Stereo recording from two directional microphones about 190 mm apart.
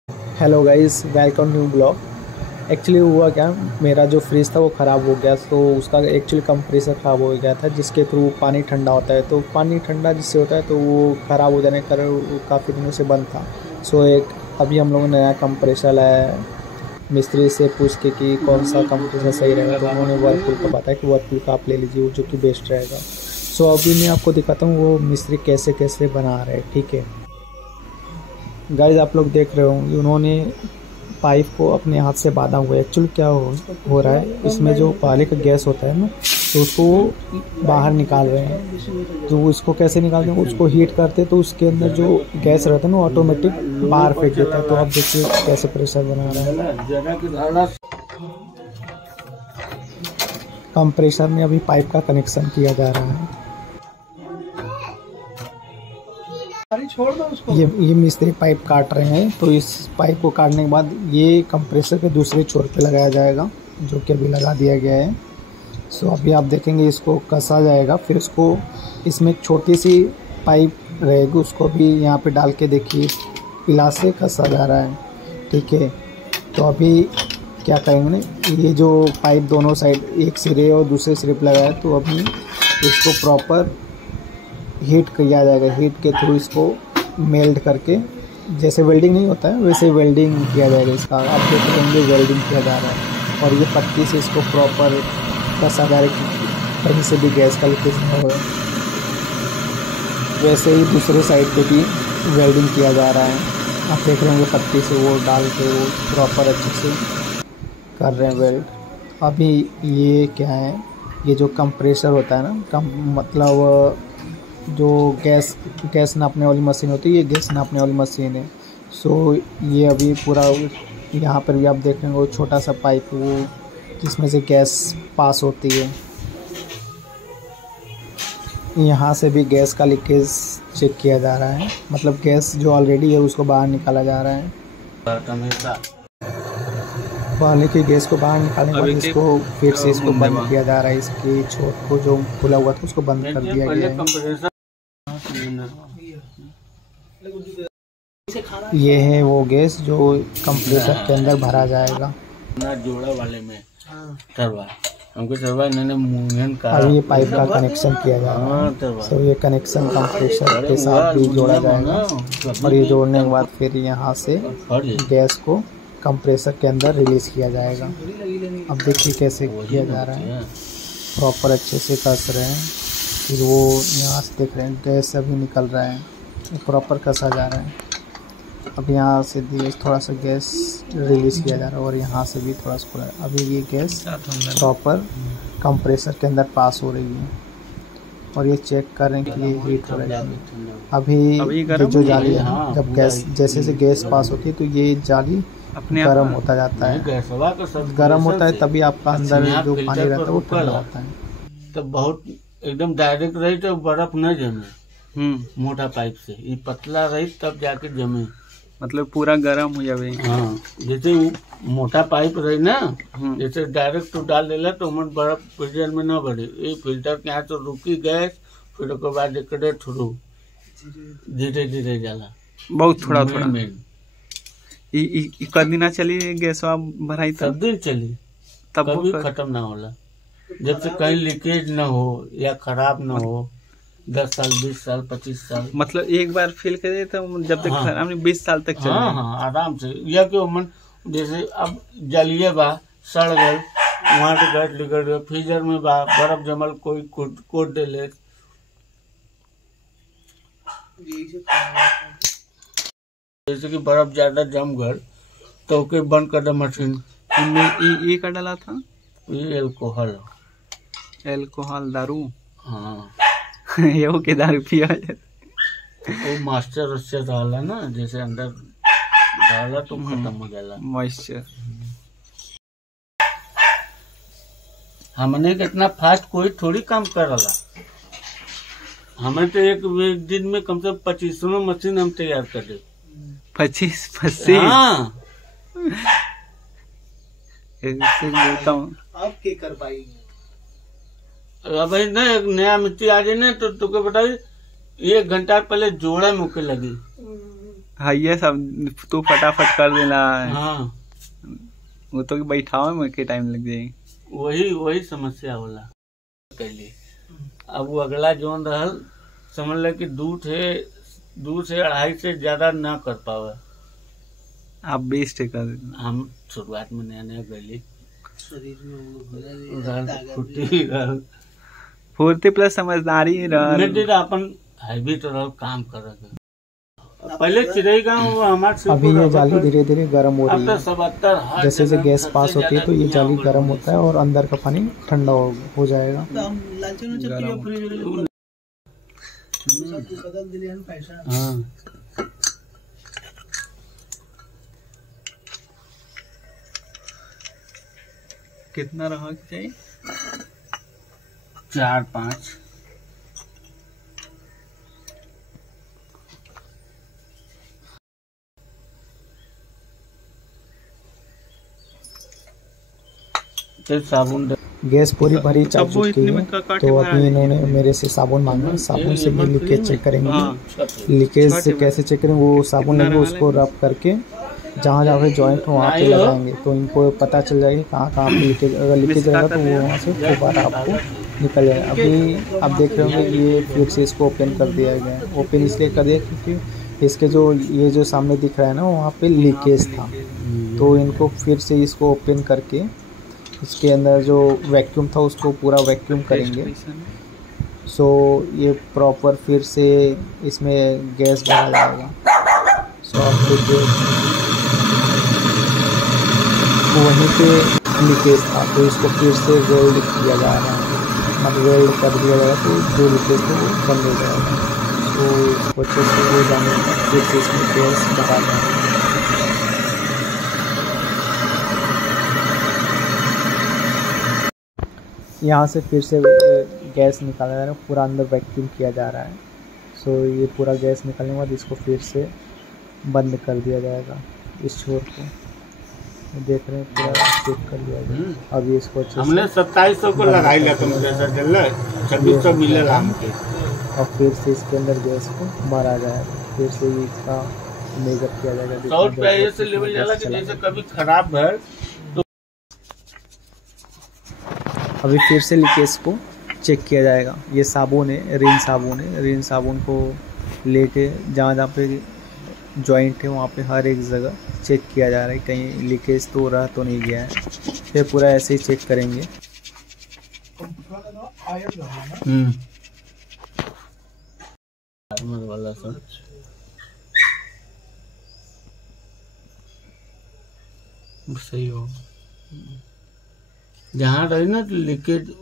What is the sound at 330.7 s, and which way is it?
Speech, 35° left (ahead or behind).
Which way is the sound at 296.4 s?
15° left (ahead or behind).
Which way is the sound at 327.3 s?
35° left (ahead or behind).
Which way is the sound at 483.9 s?
55° left (ahead or behind).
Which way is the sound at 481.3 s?
15° right (ahead or behind).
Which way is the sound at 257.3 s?
15° right (ahead or behind).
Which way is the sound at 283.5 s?
10° right (ahead or behind).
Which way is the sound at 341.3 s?
Centre (ahead or behind).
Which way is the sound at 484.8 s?
35° left (ahead or behind).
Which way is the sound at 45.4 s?
15° left (ahead or behind).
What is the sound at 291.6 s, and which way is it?
Speech, centre (ahead or behind).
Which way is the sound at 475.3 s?
25° left (ahead or behind).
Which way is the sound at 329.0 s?
35° left (ahead or behind).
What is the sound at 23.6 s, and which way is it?
Speech, 35° left (ahead or behind).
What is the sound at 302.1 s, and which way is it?
Speech, 25° right (ahead or behind).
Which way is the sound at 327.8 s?
55° left (ahead or behind).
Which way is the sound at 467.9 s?
35° left (ahead or behind).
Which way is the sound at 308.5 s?
15° left (ahead or behind).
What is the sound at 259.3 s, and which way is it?
Speech, 30° left (ahead or behind).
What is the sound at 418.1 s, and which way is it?
Vehicle, centre (ahead or behind).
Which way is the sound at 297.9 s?
15° right (ahead or behind).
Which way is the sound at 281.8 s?
15° left (ahead or behind).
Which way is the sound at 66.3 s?
35° left (ahead or behind).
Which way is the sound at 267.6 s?
Centre (ahead or behind).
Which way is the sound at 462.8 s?
35° left (ahead or behind).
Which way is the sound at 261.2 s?
20° right (ahead or behind).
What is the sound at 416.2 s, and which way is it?
Speech, centre (ahead or behind).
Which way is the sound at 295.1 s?
Centre (ahead or behind).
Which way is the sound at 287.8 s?
15° right (ahead or behind).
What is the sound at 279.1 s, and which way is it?
Speech, centre (ahead or behind).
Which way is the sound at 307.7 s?
Centre (ahead or behind).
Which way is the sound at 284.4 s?
Centre (ahead or behind).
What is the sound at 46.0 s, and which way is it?
Speech, 35° left (ahead or behind).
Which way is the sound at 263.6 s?
5° right (ahead or behind).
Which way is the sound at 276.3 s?
20° left (ahead or behind).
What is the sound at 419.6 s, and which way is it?
Vehicle, 15° right (ahead or behind).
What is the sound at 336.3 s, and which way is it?
A man's voice, 15° right (ahead or behind).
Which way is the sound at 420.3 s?
Centre (ahead or behind).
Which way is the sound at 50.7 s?
35° left (ahead or behind).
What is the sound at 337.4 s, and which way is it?
Speech, centre (ahead or behind).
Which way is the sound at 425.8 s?
20° left (ahead or behind).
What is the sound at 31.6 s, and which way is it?
Speech, 35° left (ahead or behind).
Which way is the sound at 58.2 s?
40° left (ahead or behind).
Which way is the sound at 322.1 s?
10° right (ahead or behind).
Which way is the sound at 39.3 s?
35° left (ahead or behind).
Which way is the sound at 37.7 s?
40° left (ahead or behind).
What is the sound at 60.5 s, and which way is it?
Speech, 40° left (ahead or behind).